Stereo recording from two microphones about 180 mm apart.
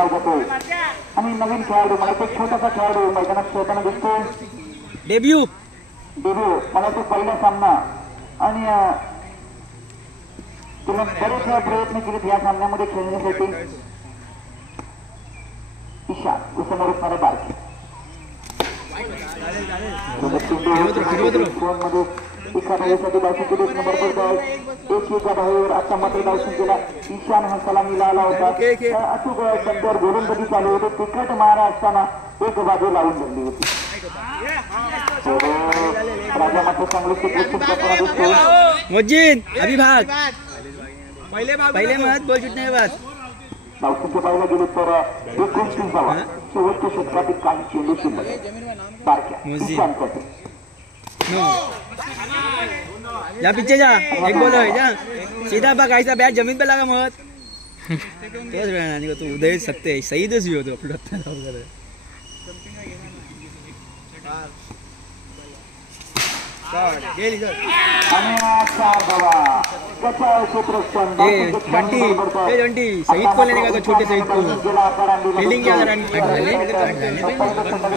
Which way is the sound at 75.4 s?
90° right.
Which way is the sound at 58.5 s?
85° right.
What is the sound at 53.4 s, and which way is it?
A man's voice, 90° right.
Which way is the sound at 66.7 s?
85° right.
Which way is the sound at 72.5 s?
90° right.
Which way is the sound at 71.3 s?
75° right (ahead or behind).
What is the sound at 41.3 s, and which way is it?
A man's voice, 90° right.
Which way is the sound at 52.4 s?
75° right (ahead or behind).